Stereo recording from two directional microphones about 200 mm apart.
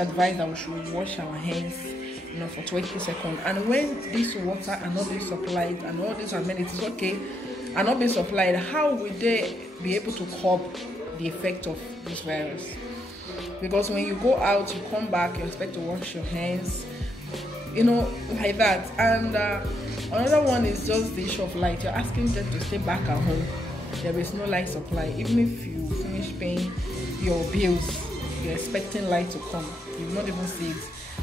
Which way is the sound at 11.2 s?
5° left (ahead or behind).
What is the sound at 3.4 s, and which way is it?
A woman's voice, 5° left (ahead or behind).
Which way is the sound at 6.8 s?
Centre (ahead or behind).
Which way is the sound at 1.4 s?
Centre (ahead or behind).